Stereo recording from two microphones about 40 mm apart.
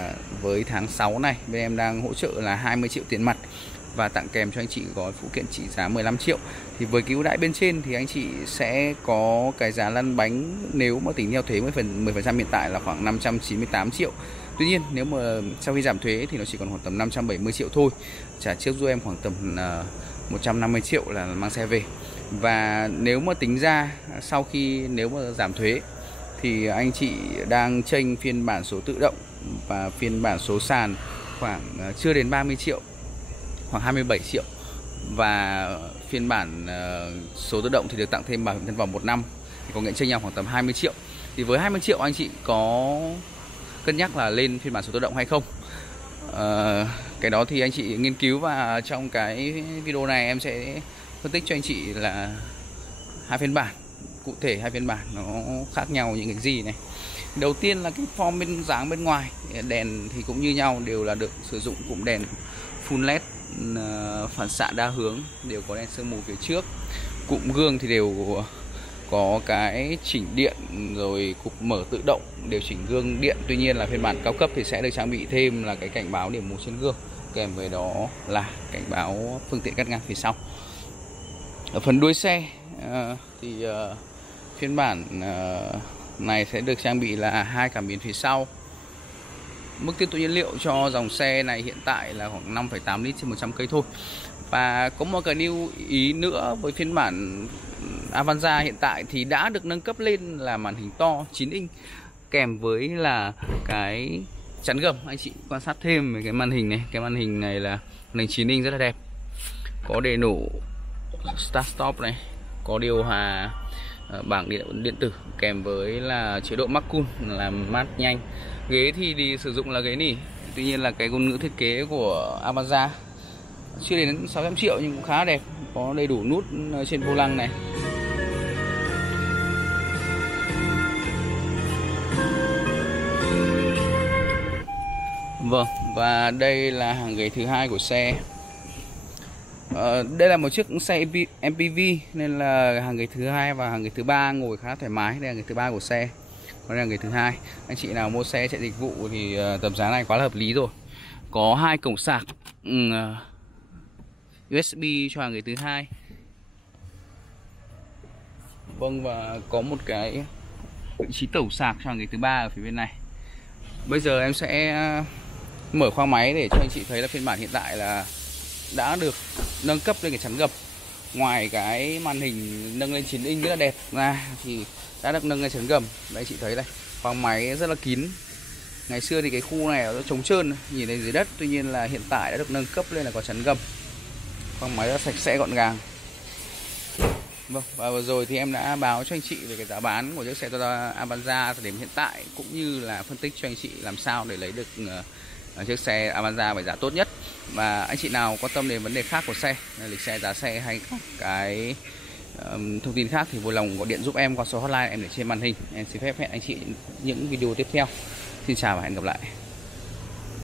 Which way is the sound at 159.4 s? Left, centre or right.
Right.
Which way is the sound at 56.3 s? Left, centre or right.
Centre.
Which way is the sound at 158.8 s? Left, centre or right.
Right.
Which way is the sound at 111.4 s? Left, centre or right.
Right.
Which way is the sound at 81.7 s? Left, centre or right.
Centre.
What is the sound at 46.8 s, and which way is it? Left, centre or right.
Speech, centre.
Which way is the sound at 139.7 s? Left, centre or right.
Right.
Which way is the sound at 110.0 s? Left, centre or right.
Centre.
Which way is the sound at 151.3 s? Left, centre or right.
Right.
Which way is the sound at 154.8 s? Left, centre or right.
Right.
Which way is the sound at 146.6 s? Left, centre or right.
Centre.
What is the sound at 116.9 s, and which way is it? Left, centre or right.
Speech, right.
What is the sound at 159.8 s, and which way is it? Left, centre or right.
Speech, centre.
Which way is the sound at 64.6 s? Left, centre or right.
Right.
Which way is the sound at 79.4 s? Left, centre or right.
Centre.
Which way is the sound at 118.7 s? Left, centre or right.
Right.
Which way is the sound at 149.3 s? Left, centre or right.
Right.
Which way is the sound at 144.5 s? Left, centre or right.
Centre.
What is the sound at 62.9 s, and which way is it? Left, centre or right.
Speech, right.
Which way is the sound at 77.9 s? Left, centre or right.
Right.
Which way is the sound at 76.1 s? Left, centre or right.
Right.